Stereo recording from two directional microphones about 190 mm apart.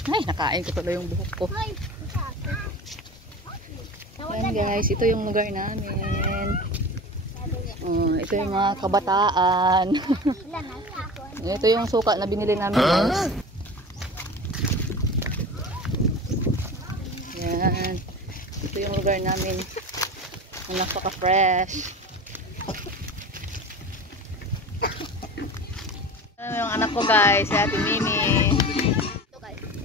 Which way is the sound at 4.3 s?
40° right (ahead or behind).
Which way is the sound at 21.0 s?
35° right (ahead or behind).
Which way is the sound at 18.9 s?
45° right (ahead or behind).